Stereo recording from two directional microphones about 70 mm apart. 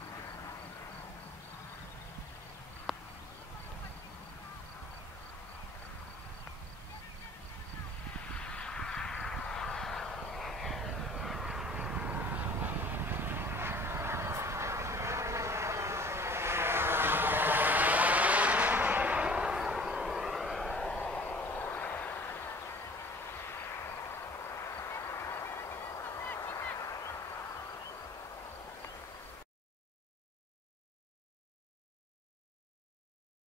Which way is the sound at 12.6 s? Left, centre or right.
Right.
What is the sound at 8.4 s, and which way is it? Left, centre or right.
Vehicle, centre.